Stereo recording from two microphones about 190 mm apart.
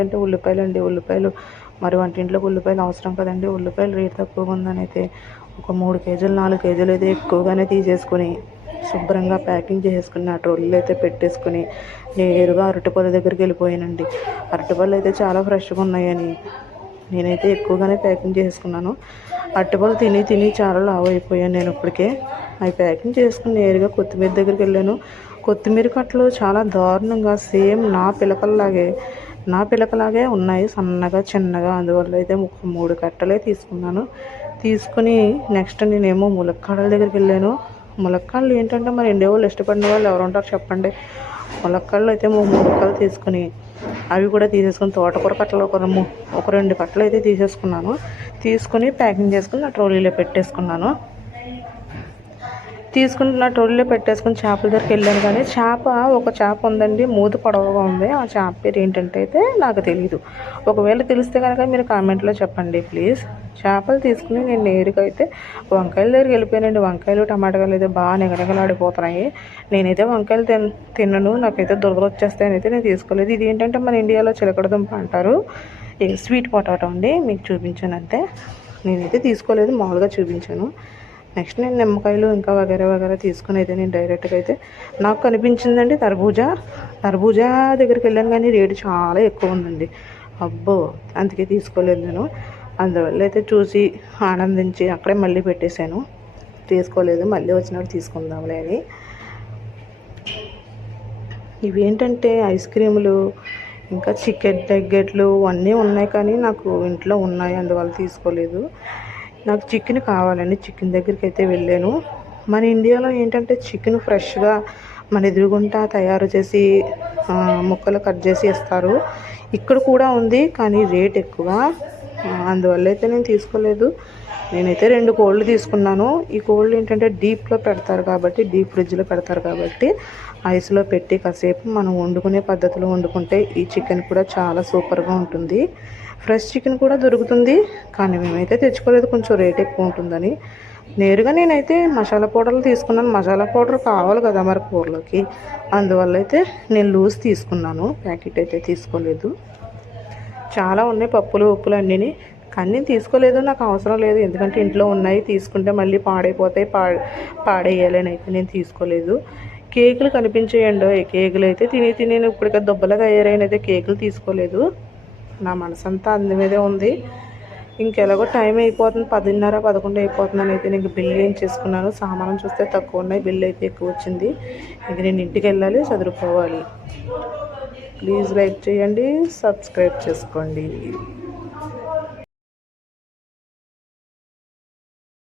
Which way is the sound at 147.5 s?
15° right (ahead or behind).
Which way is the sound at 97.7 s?
15° right (ahead or behind).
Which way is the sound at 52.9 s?
Centre (ahead or behind).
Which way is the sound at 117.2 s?
15° right (ahead or behind).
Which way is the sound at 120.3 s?
Centre (ahead or behind).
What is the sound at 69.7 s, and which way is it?
Speech, 5° left (ahead or behind).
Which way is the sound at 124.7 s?
Centre (ahead or behind).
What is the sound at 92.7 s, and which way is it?
Speech, 5° right (ahead or behind).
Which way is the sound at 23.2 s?
10° left (ahead or behind).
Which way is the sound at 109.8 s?
5° right (ahead or behind).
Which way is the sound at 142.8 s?
15° right (ahead or behind).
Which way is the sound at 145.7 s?
15° right (ahead or behind).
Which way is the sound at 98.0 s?
5° right (ahead or behind).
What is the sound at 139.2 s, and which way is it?
Speech, centre (ahead or behind).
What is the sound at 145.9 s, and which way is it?
Speech, centre (ahead or behind).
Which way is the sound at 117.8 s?
5° left (ahead or behind).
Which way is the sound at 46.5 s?
5° left (ahead or behind).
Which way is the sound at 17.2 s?
10° left (ahead or behind).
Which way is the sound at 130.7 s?
Centre (ahead or behind).